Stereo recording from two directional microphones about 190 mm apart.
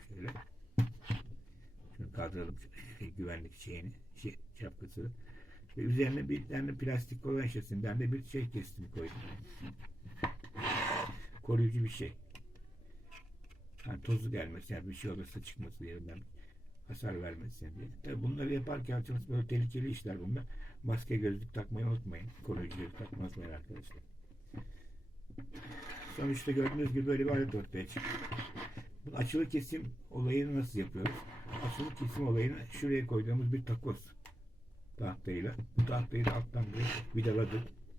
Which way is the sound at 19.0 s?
10° left (ahead or behind).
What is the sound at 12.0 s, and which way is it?
Speech, 5° left (ahead or behind).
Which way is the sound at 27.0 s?
20° left (ahead or behind).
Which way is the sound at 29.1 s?
15° left (ahead or behind).